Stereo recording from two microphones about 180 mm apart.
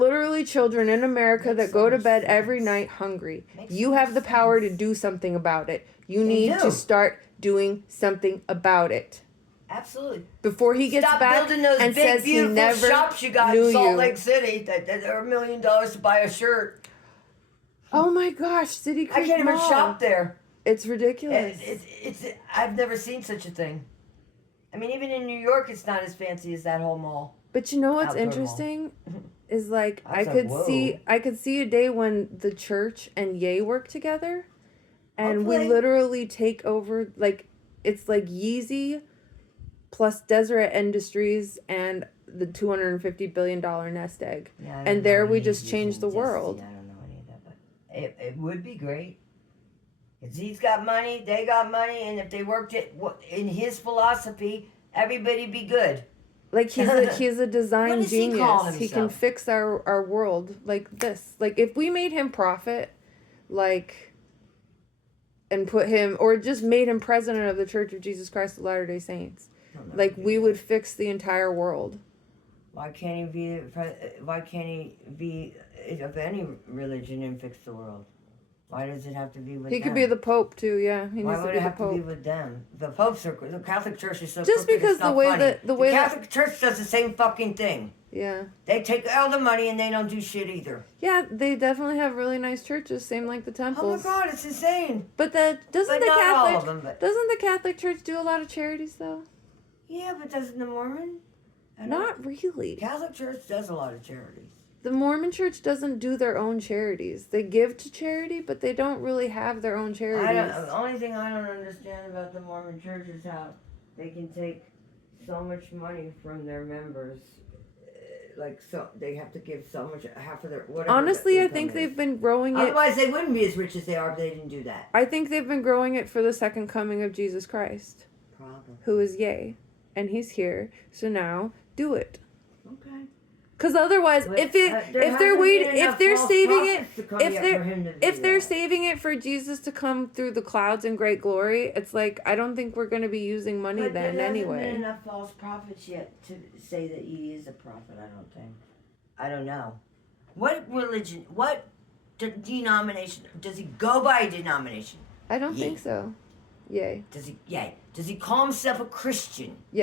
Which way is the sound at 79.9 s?
25° right (ahead or behind).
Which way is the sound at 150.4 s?
30° left (ahead or behind).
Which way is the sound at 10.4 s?
25° right (ahead or behind).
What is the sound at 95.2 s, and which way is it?
Speech, 25° right (ahead or behind).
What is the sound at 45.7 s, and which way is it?
Speech, 30° right (ahead or behind).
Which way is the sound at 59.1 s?
30° right (ahead or behind).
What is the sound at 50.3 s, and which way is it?
Speech, 45° left (ahead or behind).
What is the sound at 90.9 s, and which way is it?
Speech, 30° right (ahead or behind).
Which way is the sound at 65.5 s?
25° right (ahead or behind).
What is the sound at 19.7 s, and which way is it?
Speech, 40° left (ahead or behind).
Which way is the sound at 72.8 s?
40° left (ahead or behind).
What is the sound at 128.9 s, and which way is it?
Speech, 30° right (ahead or behind).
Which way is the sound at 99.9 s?
35° left (ahead or behind).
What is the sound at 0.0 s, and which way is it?
A woman's voice, 25° right (ahead or behind).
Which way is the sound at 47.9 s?
40° left (ahead or behind).